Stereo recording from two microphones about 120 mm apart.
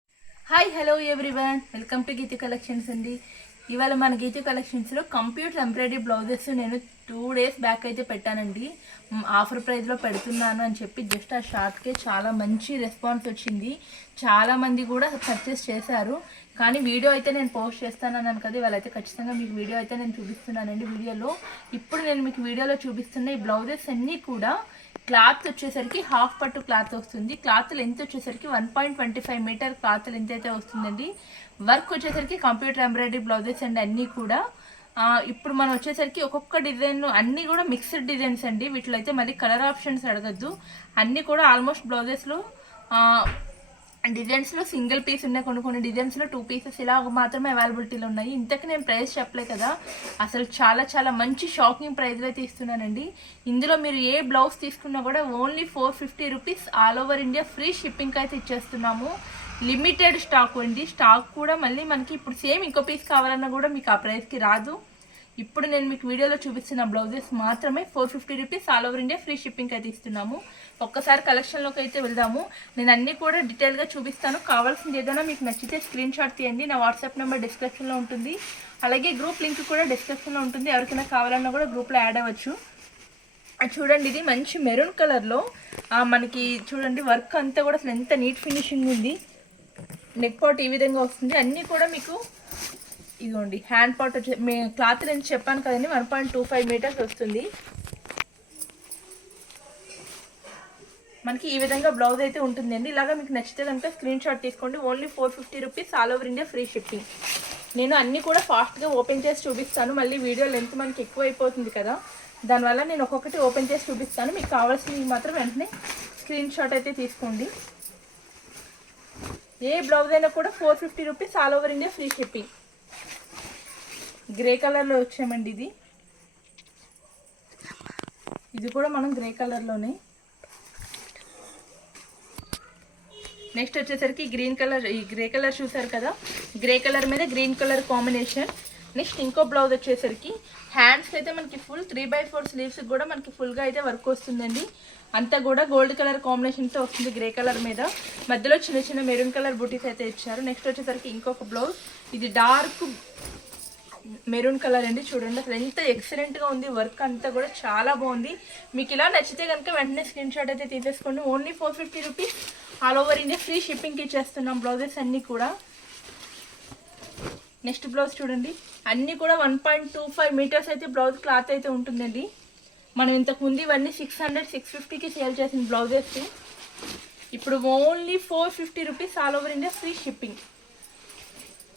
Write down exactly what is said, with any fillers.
Hi hello everyone, welcome to గీతి collections అండి. ఇవాళ మన గీతి కలెక్షన్స్లో కంప్యూటర్ ఎంబ్రాయిడరీ బ్లౌజెస్ నేను టూ డేస్ బ్యాక్ అయితే పెట్టానండి. ఆఫర్ ప్రైస్లో పెడుతున్నాను అని చెప్పి జస్ట్ ఆ షార్ట్కే చాలా మంచి రెస్పాన్స్ వచ్చింది. చాలామంది కూడా పర్చేస్ చేశారు. కానీ వీడియో అయితే నేను పోస్ట్ చేస్తానన్నాను కదా, ఇవాళ అయితే ఖచ్చితంగా మీకు వీడియో అయితే నేను చూపిస్తున్నానండి. వీడియోలో ఇప్పుడు నేను మీకు వీడియోలో చూపిస్తున్న ఈ బ్లౌజెస్ అన్నీ కూడా క్లాత్ వచ్చేసరికి హాఫ్ పట్టు క్లాత్ వస్తుంది. క్లాత్ లెంత్ వచ్చేసరికి one point twenty five metre cloth length అయితే వస్తుందండి. వర్క్ వచ్చేసరికి కంప్యూటర్ ఎంబ్రాయిడరీ బ్లౌజెస్ అండి అన్నీ కూడా. ఇప్పుడు మనం వచ్చేసరికి ఒక్కొక్క డిజైన్ అన్నీ కూడా మిక్స్డ్ డిజైన్స్ అండి. వీటిలో అయితే మళ్ళీ కలర్ ఆప్షన్స్ అడగద్దు. అన్నీ కూడా ఆల్మోస్ట్ బ్లౌజెస్లో డిజైన్స్లో సింగిల్ పీస్ ఉన్నాయి, కొన్ని కొన్ని డిజైన్స్లో టూ పీసెస్ ఇలా మాత్రమే అవైలబిలిటీలో ఉన్నాయి. ఇంతకు నేను ప్రైస్ చెప్పలే కదా, అసలు చాలా చాలా మంచి షాకింగ్ ప్రైస్లో అయితే ఇస్తున్నానండి. ఇందులో మీరు ఏ బ్లౌజ్ తీసుకున్నా కూడా only four fifty rupees all over India free shipping అయితే ఇచ్చేస్తున్నాము. లిమిటెడ్ స్టాక్ అండి. స్టాక్ కూడా మళ్ళీ మనకి ఇప్పుడు సేమ్ ఇంకో పీస్ కావాలన్నా కూడా మీకు ఆ ప్రైస్కి రాదు. ఇప్పుడు నేను మీకు వీడియోలో చూపిస్తున్న బ్లౌజెస్ మాత్రమే four fifty rupees all over India free shipping అయితే ఇస్తున్నాము. ఒక్కసారి కలెక్షన్లోకి అయితే వెళ్దాము. నేను అన్నీ కూడా డీటెయిల్గా చూపిస్తాను. కావాల్సింది ఏదైనా మీకు నచ్చితే స్క్రీన్ షాట్ తీయండి. నా వాట్సాప్ నెంబర్ డిస్క్రిప్షన్లో ఉంటుంది. అలాగే గ్రూప్ లింక్ కూడా డిస్క్రిప్షన్లో ఉంటుంది. ఎవరికైనా కావాలన్నా కూడా గ్రూప్లో యాడ్ అవ్వచ్చు. చూడండి, ఇది మంచి మెరూన్ కలర్లో మనకి చూడండి వర్క్ అంతా కూడా అసలు ఎంత నీట్ ఫినిషింగ్ ఉంది. నెక్ పాట్ ఈ విధంగా వస్తుంది. అన్నీ కూడా మీకు ఇదిగోండి హ్యాండ్ పాట్ వచ్చి మే క్లాత్ నేను చెప్పాను కదండి one point two five metres వస్తుంది. మనకి ఈ విధంగా బ్లౌజ్ అయితే ఉంటుందండి. ఇలాగా మీకు నచ్చితే కనుక స్క్రీన్ షాట్ తీసుకోండి. Only four fifty rupees all over India free shipping. నేను అన్నీ కూడా ఫాస్ట్గా ఓపెన్ చేసి చూపిస్తాను. మళ్ళీ వీడియో లెంత్ మనకి ఎక్కువ అయిపోతుంది కదా, దానివల్ల నేను ఒక్కొక్కటి ఓపెన్ చేసి చూపిస్తాను. మీకు కావాల్సింది మాత్రం వెంటనే స్క్రీన్ షాట్ అయితే తీసుకోండి. ఏ బ్లౌజ్ అయినా కూడా four fifty rupees all over India free shipping. Grey కలర్లో వచ్చామండి. ఇది ఇది కూడా మనం గ్రే కలర్లోనే. నెక్స్ట్ వచ్చేసరికి గ్రీన్ కలర్, ఈ గ్రే కలర్ చూసారు కదా, గ్రే కలర్ మీద గ్రీన్ కలర్ కాంబినేషన్. నెక్స్ట్ ఇంకో బ్లౌజ్ వచ్చేసరికి హ్యాండ్స్కి అయితే మనకి ఫుల్ త్రీ బై ఫోర్ స్లీవ్స్కి కూడా మనకి ఫుల్గా అయితే వర్క్ వస్తుందండి. అంతా కూడా గోల్డ్ కలర్ కాంబినేషన్తో వస్తుంది. గ్రే కలర్ మీద మధ్యలో చిన్న చిన్న మెరూన్ కలర్ బూటీస్ అయితే ఇచ్చారు. నెక్స్ట్ వచ్చేసరికి ఇంకొక బ్లౌజ్, ఇది డార్క్ మెరూన్ కలర్ అండి. చూడండి అసలు ఎంత ఎక్సలెంట్గా ఉంది. వర్క్ అంతా కూడా చాలా బాగుంది. మీకు ఇలా నచ్చితే కనుక వెంటనే స్క్రీన్ షాట్ అయితే తీసేసుకోండి. Only four fifty rupees all over India free షిప్పింగ్కి ఇచ్చేస్తున్నాం బ్లౌజెస్ అన్నీ కూడా. నెక్స్ట్ బ్లౌజ్ చూడండి, అన్నీ కూడా one point two five metres అయితే బ్లౌజ్ క్లాత్ అయితే ఉంటుందండి. మనం ఇంతకుముందు ఇవన్నీ సిక్స్ హండ్రెడ్ సిక్స్ ఫిఫ్టీకి సేల్ చేసిన బ్లౌజెస్ ఇప్పుడు only four fifty rupees all over India free shipping.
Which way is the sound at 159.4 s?
15° left (ahead or behind).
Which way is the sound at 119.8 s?
20° left (ahead or behind).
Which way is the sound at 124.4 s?
35° left (ahead or behind).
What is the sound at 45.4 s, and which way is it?
A woman's voice, 35° left (ahead or behind).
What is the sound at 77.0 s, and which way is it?
Frying, 30° left (ahead or behind).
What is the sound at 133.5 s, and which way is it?
A woman's voice, 5° left (ahead or behind).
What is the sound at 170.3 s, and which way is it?
Speech, 15° left (ahead or behind).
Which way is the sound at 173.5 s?
35° left (ahead or behind).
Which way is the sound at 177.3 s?
30° left (ahead or behind).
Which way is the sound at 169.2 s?
50° left (ahead or behind).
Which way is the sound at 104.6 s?
20° left (ahead or behind).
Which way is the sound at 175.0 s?
30° left (ahead or behind).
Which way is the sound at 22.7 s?
20° left (ahead or behind).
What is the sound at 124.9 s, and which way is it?
Speech, 20° left (ahead or behind).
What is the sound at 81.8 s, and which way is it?
Frying, 25° left (ahead or behind).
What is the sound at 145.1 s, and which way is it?
Speech, 40° left (ahead or behind).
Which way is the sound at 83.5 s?
25° left (ahead or behind).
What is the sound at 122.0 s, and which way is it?
Speech, 35° left (ahead or behind).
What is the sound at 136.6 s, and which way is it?
Speech, centre (ahead or behind).